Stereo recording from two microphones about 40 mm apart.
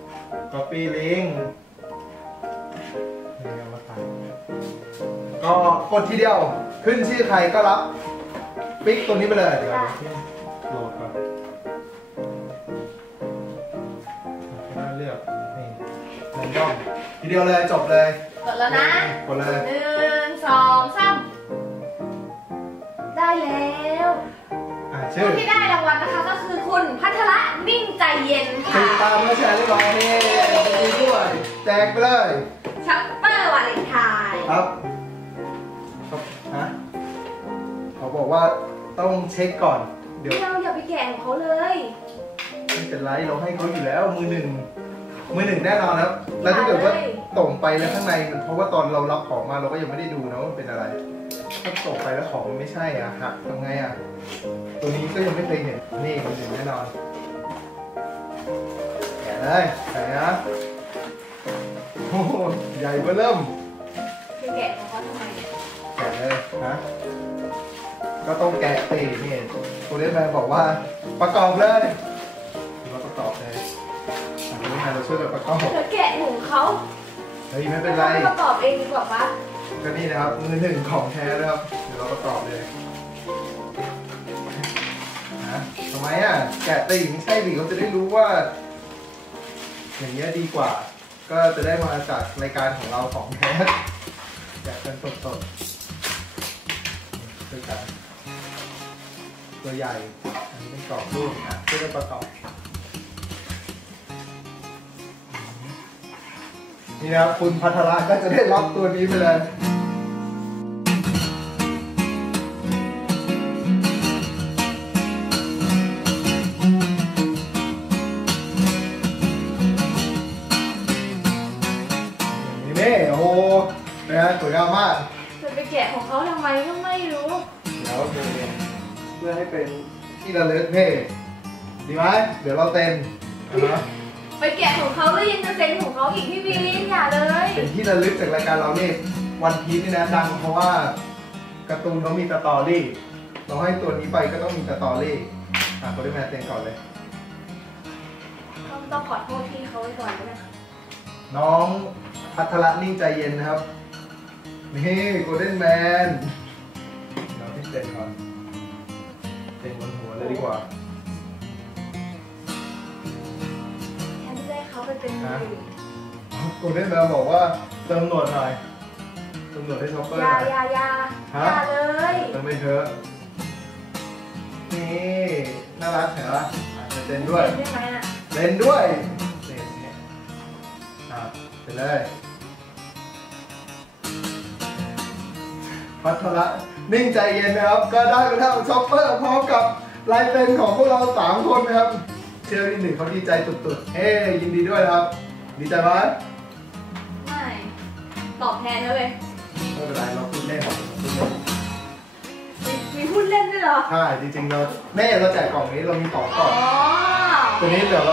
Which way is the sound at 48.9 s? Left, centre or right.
Right.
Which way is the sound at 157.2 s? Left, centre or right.
Centre.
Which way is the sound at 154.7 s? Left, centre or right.
Centre.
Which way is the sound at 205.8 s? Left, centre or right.
Centre.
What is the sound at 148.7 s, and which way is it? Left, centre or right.
Speech, centre.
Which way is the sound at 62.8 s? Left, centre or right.
Centre.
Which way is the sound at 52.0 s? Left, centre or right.
Centre.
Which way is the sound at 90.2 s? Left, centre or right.
Centre.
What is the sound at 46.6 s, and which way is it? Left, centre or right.
Speech, right.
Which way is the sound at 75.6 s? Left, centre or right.
Left.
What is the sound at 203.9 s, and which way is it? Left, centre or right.
Speech, centre.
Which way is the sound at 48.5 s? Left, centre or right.
Centre.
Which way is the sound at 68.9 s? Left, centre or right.
Centre.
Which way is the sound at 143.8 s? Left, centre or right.
Centre.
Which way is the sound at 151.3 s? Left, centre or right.
Centre.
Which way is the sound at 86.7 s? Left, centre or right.
Centre.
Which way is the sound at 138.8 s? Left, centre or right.
Centre.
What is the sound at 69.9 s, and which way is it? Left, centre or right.
Speech, centre.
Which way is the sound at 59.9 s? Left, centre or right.
Centre.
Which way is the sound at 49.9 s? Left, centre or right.
Centre.